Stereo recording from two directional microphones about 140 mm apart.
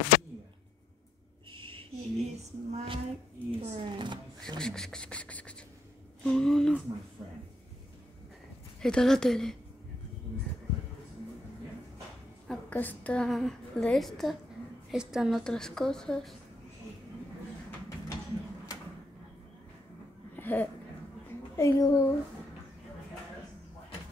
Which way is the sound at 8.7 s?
5° left (ahead or behind).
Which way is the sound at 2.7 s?
45° right (ahead or behind).